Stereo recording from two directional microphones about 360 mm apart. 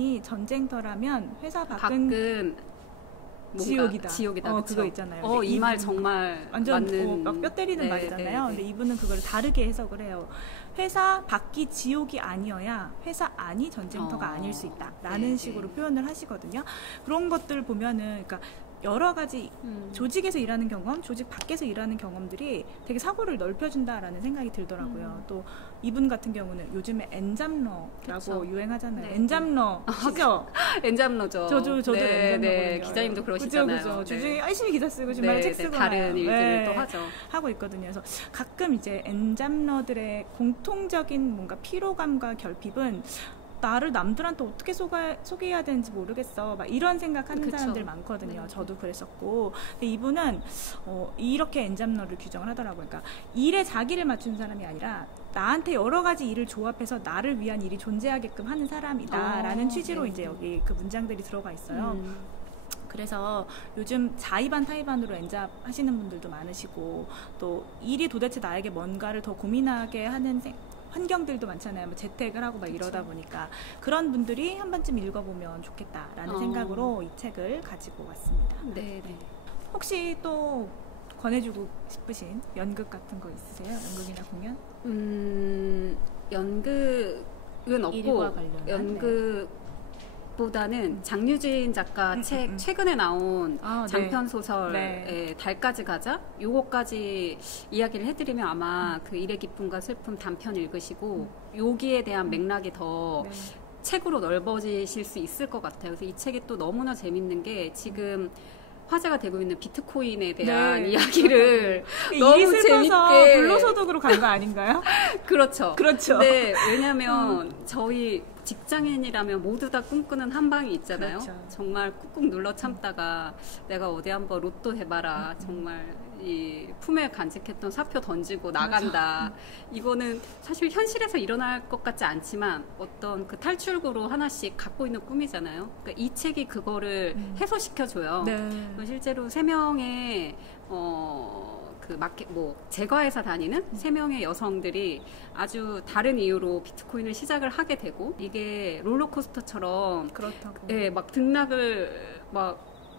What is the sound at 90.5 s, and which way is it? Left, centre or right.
A woman's voice, left.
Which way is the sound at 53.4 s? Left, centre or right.
Right.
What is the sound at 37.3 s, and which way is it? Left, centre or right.
Speech, right.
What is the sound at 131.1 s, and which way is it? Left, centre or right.
Speech, left.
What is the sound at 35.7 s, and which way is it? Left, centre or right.
Speech, left.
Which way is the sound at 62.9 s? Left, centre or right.
Right.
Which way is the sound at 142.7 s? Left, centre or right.
Left.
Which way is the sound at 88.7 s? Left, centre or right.
Left.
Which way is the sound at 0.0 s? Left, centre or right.
Right.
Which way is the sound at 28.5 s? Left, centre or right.
Right.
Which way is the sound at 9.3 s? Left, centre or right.
Right.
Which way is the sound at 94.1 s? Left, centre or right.
Left.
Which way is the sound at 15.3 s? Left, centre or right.
Right.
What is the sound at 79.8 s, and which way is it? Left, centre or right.
Speech, right.